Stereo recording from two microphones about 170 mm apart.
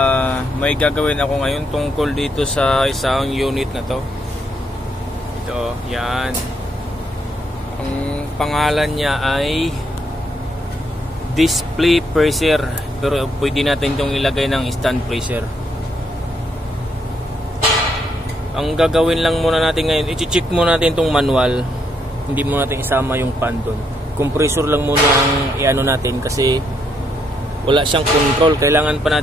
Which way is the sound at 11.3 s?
Centre (ahead or behind).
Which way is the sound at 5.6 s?
Centre (ahead or behind).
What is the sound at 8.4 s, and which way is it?
Speech, centre (ahead or behind).